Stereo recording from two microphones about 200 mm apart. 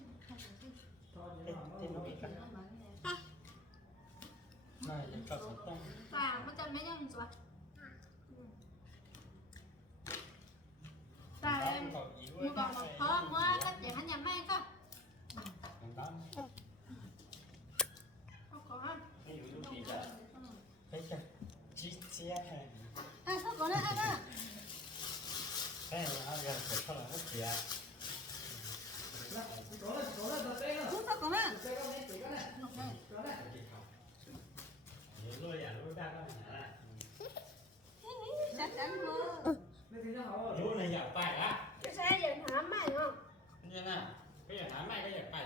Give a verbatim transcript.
Nej, det kastar tång. Và nó cần mấy nhân rồi. Ta em mua còn một thớ mua cách vậy hắn nhầm mấy không? Không có. Ví dụ như gì là thấy chưa? Chí chí này. À sao có nữa anh à? Cái này nó gần phải không là hết gì à? Có này, có này, có này. Sao có này? Có này, có này. Rồi à, rồi đang có này. Chắc chắn luôn. Vô này dạo phải á. Cái xe giờ thảm mày không? Như nào? Cái giờ thảm mày cái giờ phải.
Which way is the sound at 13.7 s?
20° left (ahead or behind).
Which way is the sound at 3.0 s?
5° left (ahead or behind).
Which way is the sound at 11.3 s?
20° left (ahead or behind).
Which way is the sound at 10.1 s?
15° left (ahead or behind).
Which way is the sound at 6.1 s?
20° left (ahead or behind).